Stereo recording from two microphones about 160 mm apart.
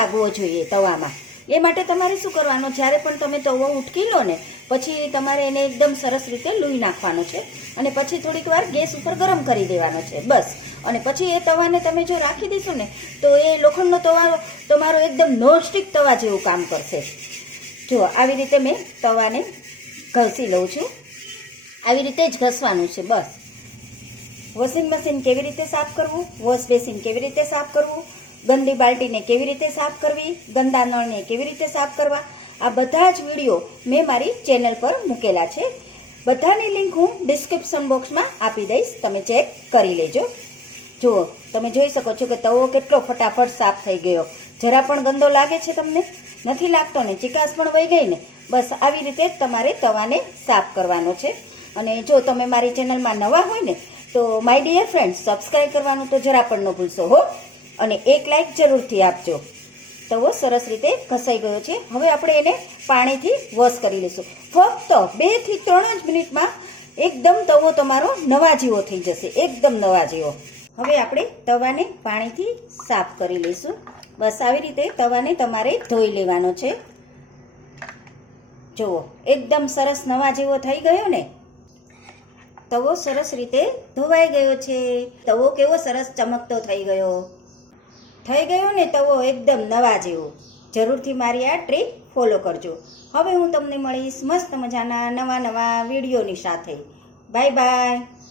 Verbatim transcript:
લાગવો જોઈએ તવામાં. એ માટે તમારે શું કરવાનું, જ્યારે પણ તમે તવો ઉટકી લો ને પછી તમારે એને એકદમ સરસ રીતે લૂઈ નાખવાનો છે અને પછી થોડીક વાર ગેસ ઉપર ગરમ કરી દેવાનો છે બસ. અને પછી એ તવાને તમે જો રાખી દઈશું ને તો એ લોખંડનો તવા તમારો એકદમ નોનસ્ટિક તવા જેવું કામ કરશે. જો આવી રીતે મેં તવાને ઘસી લઉં છું, આવી રીતે જ ઘસવાનું છે બસ. વોશિંગ મશીન કેવી રીતે સાફ કરવું, વોશ બેસિન કેવી રીતે સાફ કરવું, ગંદી બાલ્ટીને કેવી રીતે સાફ કરવી, ગંદા નળને કેવી રીતે સાફ કરવા, આ બધા જ વિડીયો મેં મારી ચેનલ પર મૂકેલા છે. બધાની લિંક હું ડિસ્ક્રિપ્શન બોક્સમાં આપી દઈશ, તમે ચેક કરી લેજો. જુઓ તમે જોઈ શકો છો કે તવો કેટલો ફટાફટ સાફ થઈ ગયો. જરા પણ ગંદો લાગે છે તમને? નથી લાગતો ને? ચિકાસ પણ વહી ગઈ ને? બસ આવી રીતે જ તમારે તવાને સાફ કરવાનો છે. અને જો તમે મારી ચેનલમાં નવા હોય ને તો માય ડિયર ફ્રેન્ડ્સ સબસ્ક્રાઈબ કરવાનું તો જરા પણ ન ભૂલશો હો, અને એક લાઈક જરૂરથી આપજો. તવો સરસ રીતે ઘસાઈ ગયો છે. હવે આપણે એને પાણીથી વોશ કરી લઈશું. ફક્ત બે થી ત્રણ જ મિનિટમાં એકદમ તવો તમારો નવા જેવો થઈ જશે, એકદમ નવા જેવો. હવે આપણે તવાને પાણીથી સાફ કરી લઈશું. બસ આવી રીતે તવાને તમારે ધોઈ લેવાનો છે. જુઓ એકદમ સરસ નવા જેવો થઈ ગયો ને. તવો સરસ રીતે ધોવાઈ ગયો છે. તવો કેવો સરસ ચમકતો થઈ ગયો થઈ ગયો ને તવો એકદમ નવા જેવો. જરૂરથી મારી આ ટ્રીક ફોલો કરજો. હવે હું તમને મળીશ મસ્ત મજાના નવા નવા વિડીયોની સાથે. Bye bye.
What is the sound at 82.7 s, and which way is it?
A woman's voice, 40° left (ahead or behind).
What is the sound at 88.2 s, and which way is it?
A woman's voice, 50° left (ahead or behind).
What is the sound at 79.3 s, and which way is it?
A woman's voice, 35° left (ahead or behind).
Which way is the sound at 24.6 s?
35° left (ahead or behind).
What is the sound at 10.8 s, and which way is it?
Speech, 35° left (ahead or behind).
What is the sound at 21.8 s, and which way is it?
A woman's voice, 35° left (ahead or behind).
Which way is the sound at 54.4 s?
35° left (ahead or behind).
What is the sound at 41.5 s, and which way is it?
Speech, 30° left (ahead or behind).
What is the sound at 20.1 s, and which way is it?
A woman's voice, 40° left (ahead or behind).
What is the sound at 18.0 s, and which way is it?
Speech, 40° left (ahead or behind).